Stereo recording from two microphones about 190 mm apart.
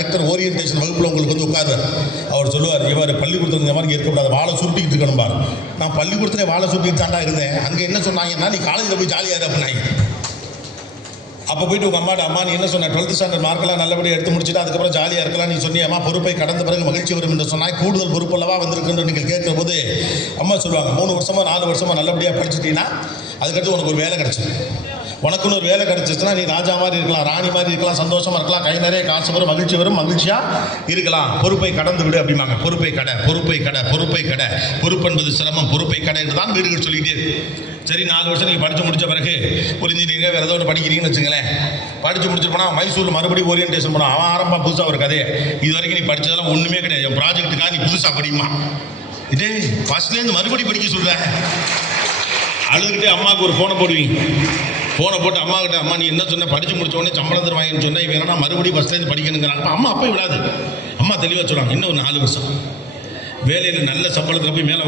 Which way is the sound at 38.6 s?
65° left (ahead or behind).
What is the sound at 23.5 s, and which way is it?
A man's voice, 25° left (ahead or behind).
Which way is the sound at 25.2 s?
20° left (ahead or behind).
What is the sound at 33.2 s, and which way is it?
A man's voice, 75° left (ahead or behind).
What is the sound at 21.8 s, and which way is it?
A man's voice, 25° left (ahead or behind).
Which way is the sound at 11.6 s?
20° left (ahead or behind).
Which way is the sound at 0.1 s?
25° left (ahead or behind).